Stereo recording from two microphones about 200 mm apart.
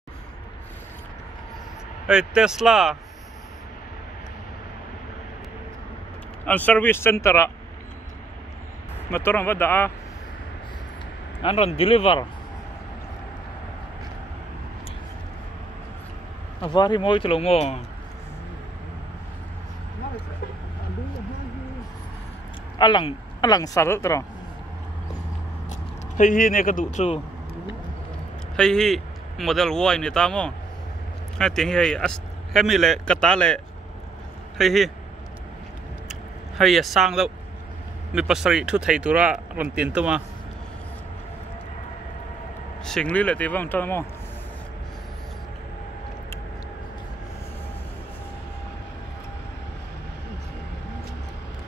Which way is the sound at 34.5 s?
Centre (ahead or behind).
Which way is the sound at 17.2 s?
30° left (ahead or behind).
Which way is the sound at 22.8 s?
25° left (ahead or behind).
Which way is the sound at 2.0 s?
5° right (ahead or behind).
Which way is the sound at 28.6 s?
5° left (ahead or behind).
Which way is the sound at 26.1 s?
40° left (ahead or behind).